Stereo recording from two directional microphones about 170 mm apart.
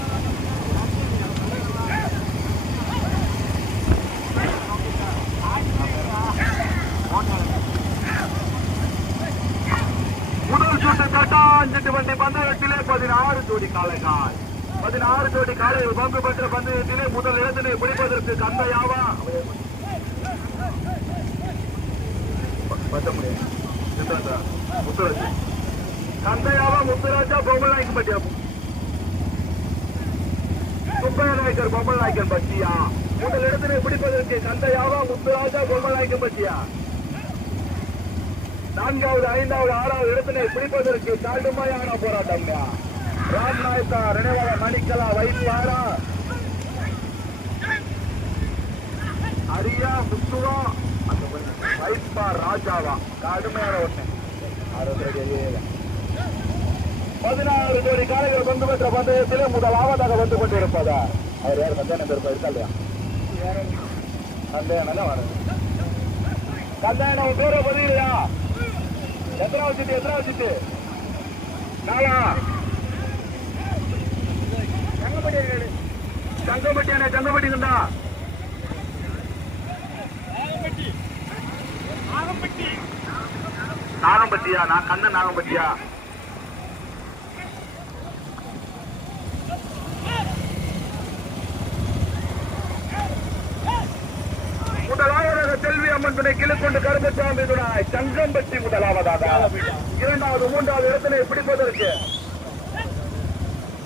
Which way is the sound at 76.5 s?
20° right (ahead or behind).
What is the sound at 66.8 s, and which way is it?
Speech, 25° right (ahead or behind).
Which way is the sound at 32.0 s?
20° right (ahead or behind).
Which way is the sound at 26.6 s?
25° right (ahead or behind).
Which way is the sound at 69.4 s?
30° right (ahead or behind).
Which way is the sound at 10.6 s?
25° right (ahead or behind).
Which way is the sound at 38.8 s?
25° right (ahead or behind).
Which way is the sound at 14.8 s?
25° right (ahead or behind).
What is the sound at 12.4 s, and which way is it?
Vehicle, 25° right (ahead or behind).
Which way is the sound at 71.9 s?
40° right (ahead or behind).